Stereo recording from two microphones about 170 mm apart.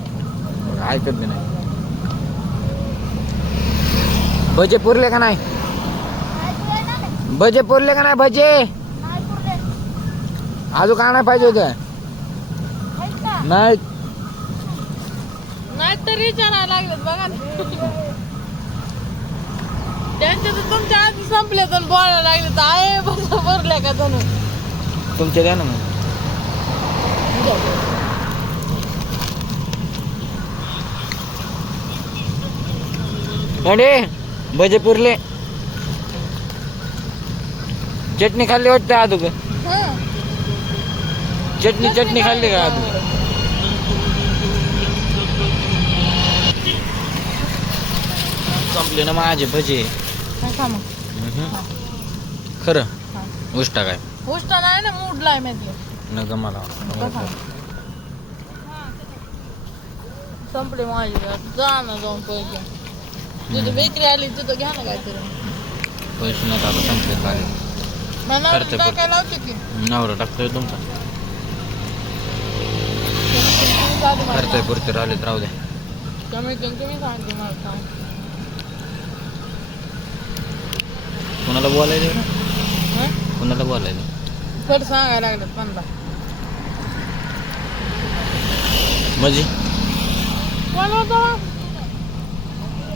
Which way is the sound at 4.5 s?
20° left (ahead or behind).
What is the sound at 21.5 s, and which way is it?
Speech, 50° right (ahead or behind).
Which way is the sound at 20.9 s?
65° left (ahead or behind).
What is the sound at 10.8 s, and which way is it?
A man's voice, 25° left (ahead or behind).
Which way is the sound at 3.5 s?
60° left (ahead or behind).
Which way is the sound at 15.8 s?
50° left (ahead or behind).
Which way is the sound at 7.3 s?
25° left (ahead or behind).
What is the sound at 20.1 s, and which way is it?
Speech, 40° left (ahead or behind).